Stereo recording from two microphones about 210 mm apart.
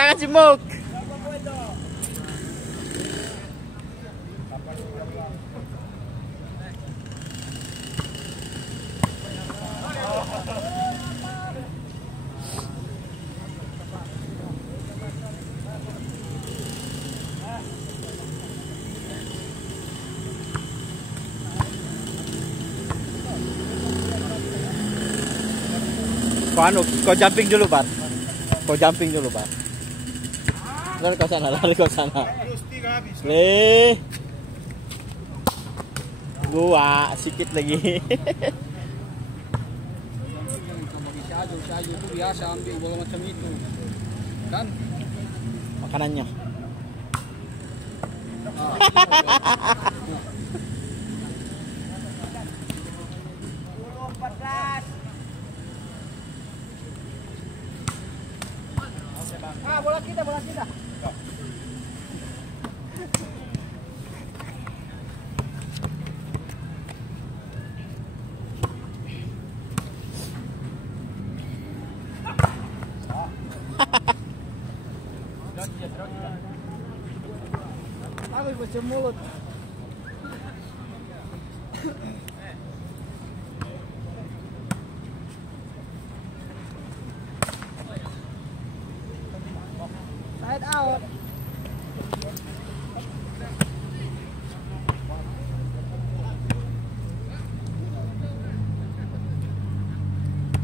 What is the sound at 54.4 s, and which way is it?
Vehicle, 10° left (ahead or behind).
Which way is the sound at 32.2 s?
45° left (ahead or behind).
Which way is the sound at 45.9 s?
25° right (ahead or behind).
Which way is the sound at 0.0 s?
5° right (ahead or behind).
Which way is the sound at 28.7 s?
15° right (ahead or behind).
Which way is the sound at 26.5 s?
5° right (ahead or behind).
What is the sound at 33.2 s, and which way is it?
Speech, 25° right (ahead or behind).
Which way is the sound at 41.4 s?
50° left (ahead or behind).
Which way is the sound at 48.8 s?
30° right (ahead or behind).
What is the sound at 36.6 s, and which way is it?
Speech, 30° right (ahead or behind).